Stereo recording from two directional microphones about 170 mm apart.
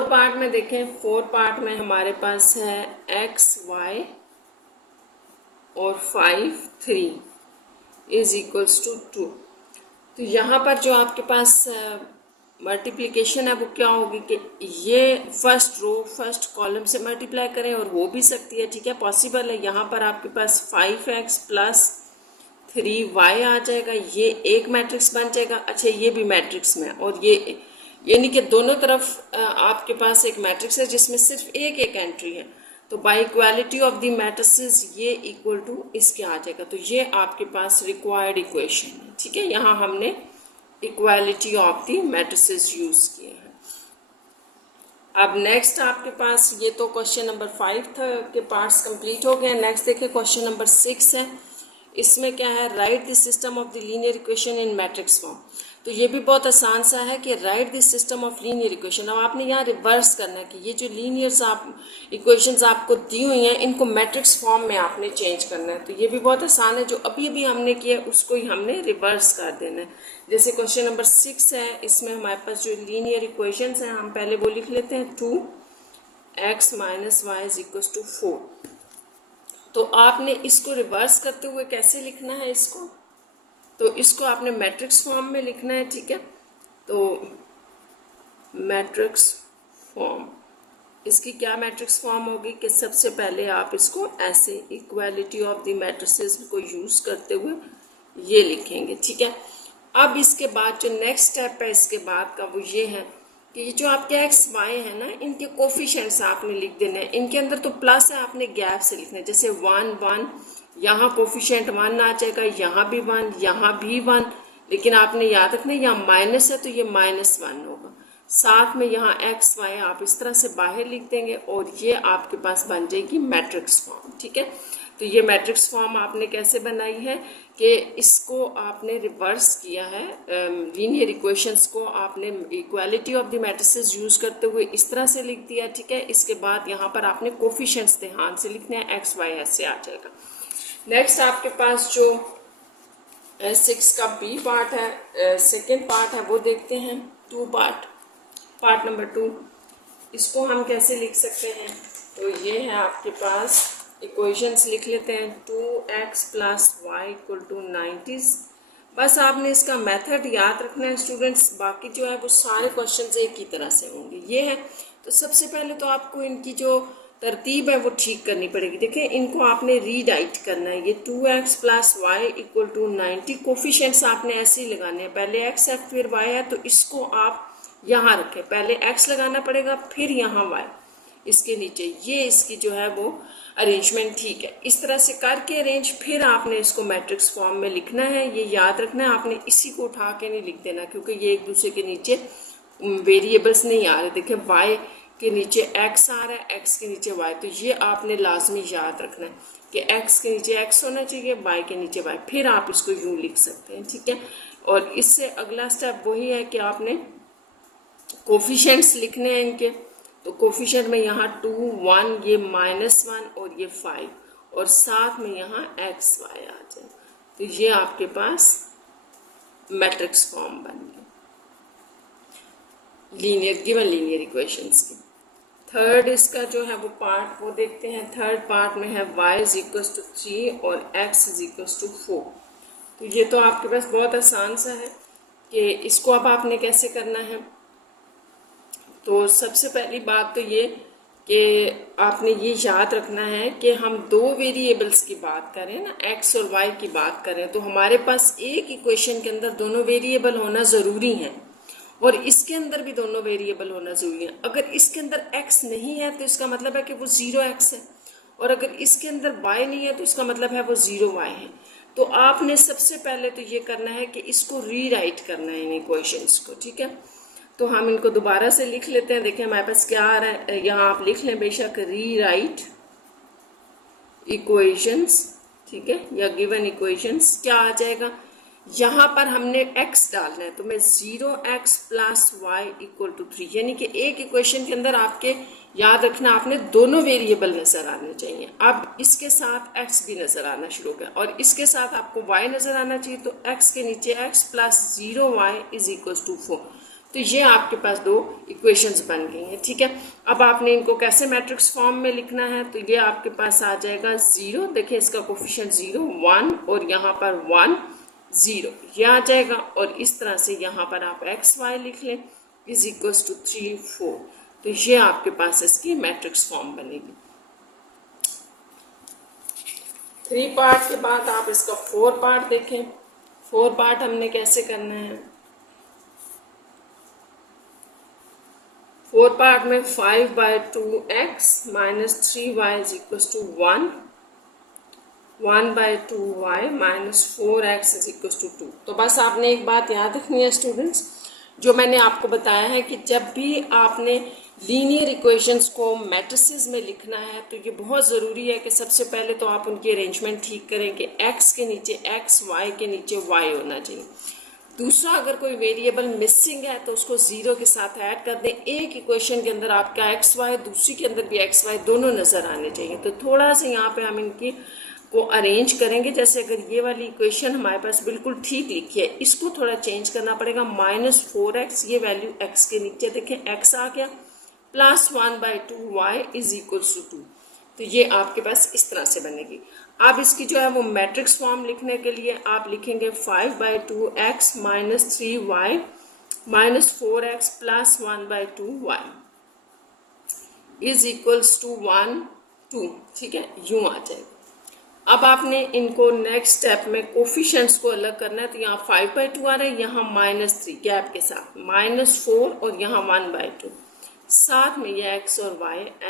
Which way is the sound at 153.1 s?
35° left (ahead or behind).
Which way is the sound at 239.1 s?
45° left (ahead or behind).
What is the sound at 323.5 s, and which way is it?
A woman's voice, 40° left (ahead or behind).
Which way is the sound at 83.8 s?
50° left (ahead or behind).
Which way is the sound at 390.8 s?
50° left (ahead or behind).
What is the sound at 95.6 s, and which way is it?
A woman's voice, 55° left (ahead or behind).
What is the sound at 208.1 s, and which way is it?
A woman's voice, 50° left (ahead or behind).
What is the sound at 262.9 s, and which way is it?
A woman's voice, 50° left (ahead or behind).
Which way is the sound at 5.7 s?
50° left (ahead or behind).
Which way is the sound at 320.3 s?
20° left (ahead or behind).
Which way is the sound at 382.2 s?
50° left (ahead or behind).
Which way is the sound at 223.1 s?
45° left (ahead or behind).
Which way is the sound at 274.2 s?
55° left (ahead or behind).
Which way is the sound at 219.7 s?
50° left (ahead or behind).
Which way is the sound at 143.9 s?
20° left (ahead or behind).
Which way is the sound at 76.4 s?
45° left (ahead or behind).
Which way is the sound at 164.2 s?
45° left (ahead or behind).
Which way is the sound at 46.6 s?
30° left (ahead or behind).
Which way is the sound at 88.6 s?
55° left (ahead or behind).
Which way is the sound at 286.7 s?
45° left (ahead or behind).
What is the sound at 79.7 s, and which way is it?
A woman's voice, 40° left (ahead or behind).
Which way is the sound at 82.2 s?
30° left (ahead or behind).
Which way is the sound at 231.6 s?
65° left (ahead or behind).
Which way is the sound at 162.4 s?
25° left (ahead or behind).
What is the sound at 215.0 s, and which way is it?
A woman's voice, 50° left (ahead or behind).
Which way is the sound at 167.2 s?
45° left (ahead or behind).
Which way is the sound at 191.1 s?
50° left (ahead or behind).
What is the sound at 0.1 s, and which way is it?
Speech, 55° left (ahead or behind).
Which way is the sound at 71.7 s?
40° left (ahead or behind).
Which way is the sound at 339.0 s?
25° left (ahead or behind).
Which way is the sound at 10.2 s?
55° left (ahead or behind).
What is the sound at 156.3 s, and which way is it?
A woman's voice, 55° left (ahead or behind).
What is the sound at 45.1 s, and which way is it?
A woman's voice, 45° left (ahead or behind).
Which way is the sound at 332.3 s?
55° left (ahead or behind).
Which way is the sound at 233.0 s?
45° left (ahead or behind).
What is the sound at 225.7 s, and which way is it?
A woman's voice, 55° left (ahead or behind).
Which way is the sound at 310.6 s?
50° left (ahead or behind).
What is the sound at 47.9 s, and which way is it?
A woman's voice, 35° left (ahead or behind).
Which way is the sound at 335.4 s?
55° left (ahead or behind).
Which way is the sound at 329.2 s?
55° left (ahead or behind).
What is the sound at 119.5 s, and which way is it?
A woman's voice, 45° left (ahead or behind).